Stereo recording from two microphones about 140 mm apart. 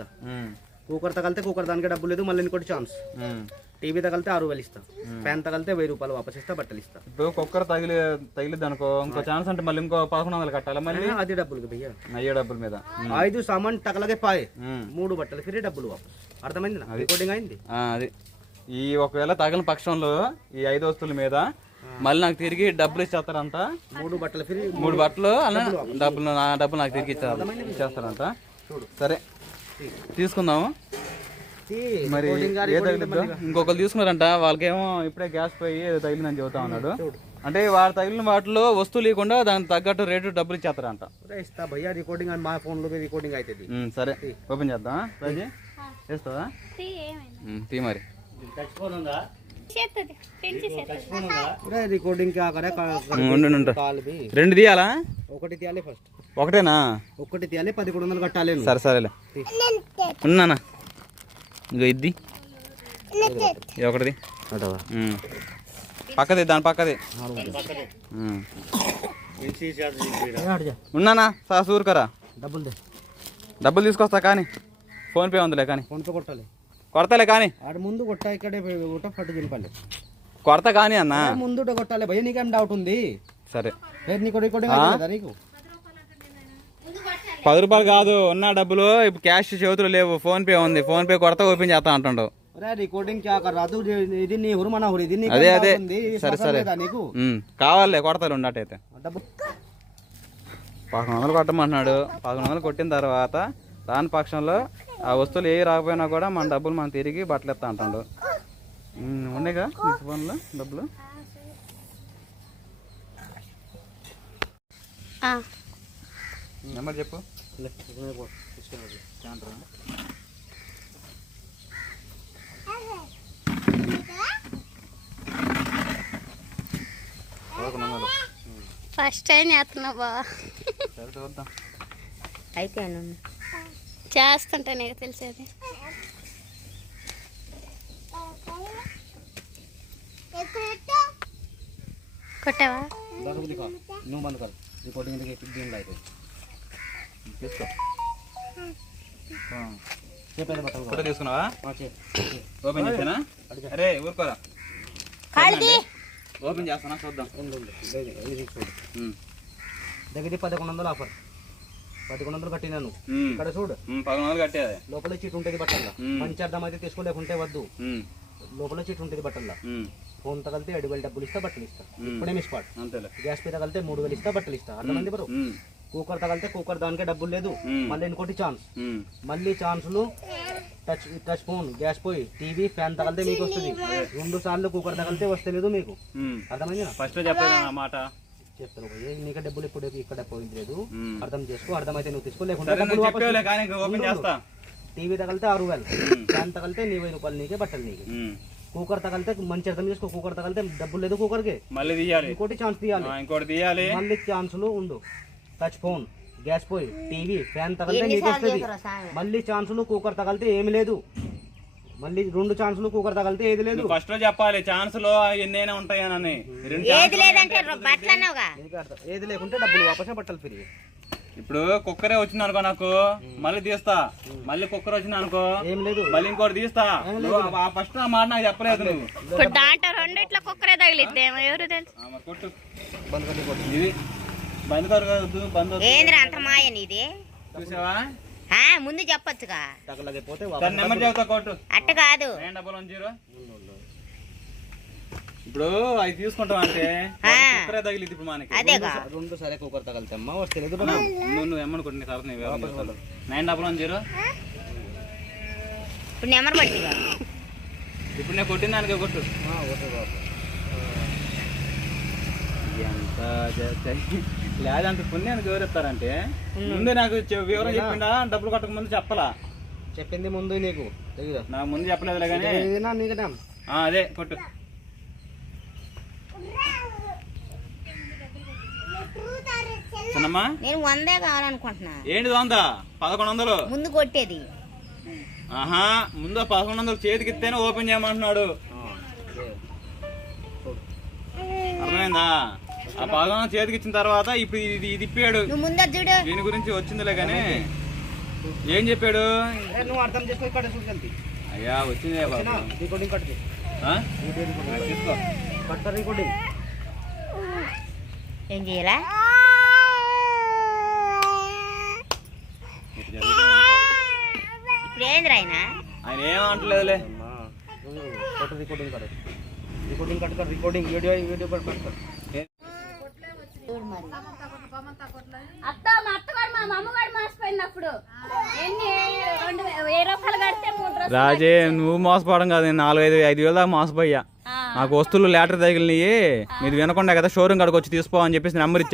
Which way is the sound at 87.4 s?
55° right (ahead or behind).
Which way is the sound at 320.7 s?
50° right (ahead or behind).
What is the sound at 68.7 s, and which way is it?
Throat clearing, 40° left (ahead or behind).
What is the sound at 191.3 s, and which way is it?
Speech, 25° right (ahead or behind).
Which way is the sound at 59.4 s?
35° left (ahead or behind).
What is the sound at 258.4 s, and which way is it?
Speech, centre (ahead or behind).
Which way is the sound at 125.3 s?
10° right (ahead or behind).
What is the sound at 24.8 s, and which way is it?
Speech, 5° left (ahead or behind).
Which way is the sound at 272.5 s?
30° right (ahead or behind).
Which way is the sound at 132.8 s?
15° left (ahead or behind).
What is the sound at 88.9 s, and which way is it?
Speech, 35° right (ahead or behind).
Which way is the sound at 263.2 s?
25° left (ahead or behind).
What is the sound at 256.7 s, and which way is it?
Speech, 50° right (ahead or behind).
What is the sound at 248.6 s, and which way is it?
Speech, 5° left (ahead or behind).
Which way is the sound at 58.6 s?
20° right (ahead or behind).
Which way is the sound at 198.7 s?
15° right (ahead or behind).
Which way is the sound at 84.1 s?
35° right (ahead or behind).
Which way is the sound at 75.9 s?
55° right (ahead or behind).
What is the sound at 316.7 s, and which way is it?
A woman's voice, 15° left (ahead or behind).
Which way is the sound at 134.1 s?
45° right (ahead or behind).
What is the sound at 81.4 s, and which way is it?
Speech, 35° right (ahead or behind).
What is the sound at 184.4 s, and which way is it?
Speech, 15° right (ahead or behind).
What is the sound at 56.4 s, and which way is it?
Speech, 20° right (ahead or behind).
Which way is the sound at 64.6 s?
15° right (ahead or behind).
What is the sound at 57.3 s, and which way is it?
A man's voice, 80° right.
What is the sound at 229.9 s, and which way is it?
A woman's voice, 20° right (ahead or behind).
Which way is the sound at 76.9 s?
10° right (ahead or behind).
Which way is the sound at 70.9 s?
5° right (ahead or behind).